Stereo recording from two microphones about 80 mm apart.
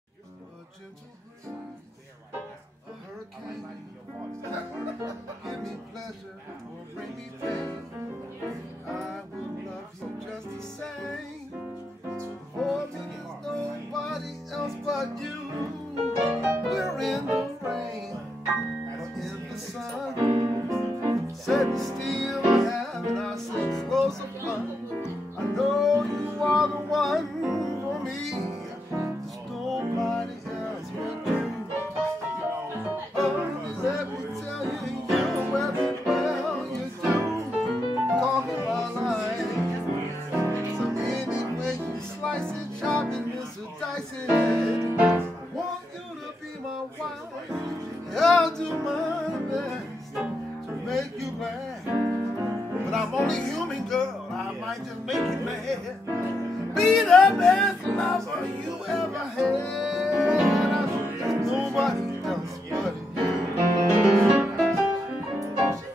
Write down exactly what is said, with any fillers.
A gentle breeze, a hurricane, give me pleasure or bring me pain. I will love you just the same. For me, there's nobody else but you. We're in the rain or in the sun, sitting still, having ourselves loads of fun. I know you are the one for me. Nobody else but you. Oh, let me tell you, you very well you do. Talking about life. So anyway you slice it, chop it, miss it, dice it. I want you to be my wife. I'll do my best to make you mad. But I'm only human, girl. I might just make you mad. Be the best lover you ever had. There's nobody else but you.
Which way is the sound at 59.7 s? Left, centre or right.
Centre.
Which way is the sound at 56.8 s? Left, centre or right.
Centre.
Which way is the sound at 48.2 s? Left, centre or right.
Centre.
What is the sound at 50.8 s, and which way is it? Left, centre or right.
Music, centre.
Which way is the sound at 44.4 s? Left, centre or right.
Right.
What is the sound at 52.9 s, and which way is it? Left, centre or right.
Music, centre.